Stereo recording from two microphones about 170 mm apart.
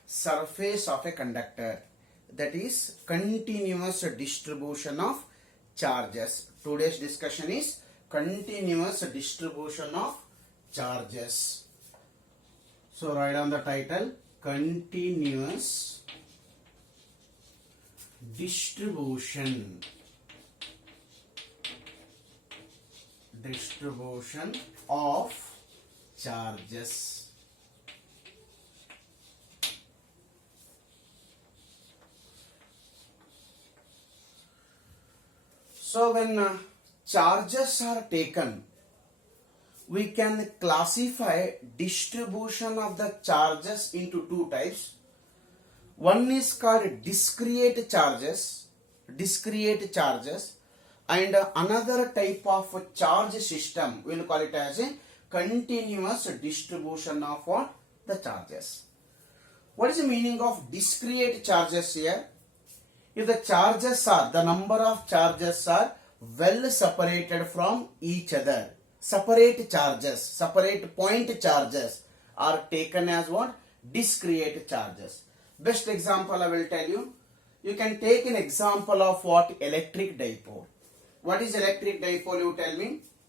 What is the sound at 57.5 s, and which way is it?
Speech, 20° left (ahead or behind).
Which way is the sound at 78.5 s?
15° right (ahead or behind).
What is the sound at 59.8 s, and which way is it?
Speech, 15° right (ahead or behind).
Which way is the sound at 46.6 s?
15° right (ahead or behind).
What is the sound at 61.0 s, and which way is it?
Speech, 30° right (ahead or behind).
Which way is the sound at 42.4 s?
15° left (ahead or behind).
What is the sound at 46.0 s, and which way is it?
Speech, centre (ahead or behind).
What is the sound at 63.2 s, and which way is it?
Speech, 10° right (ahead or behind).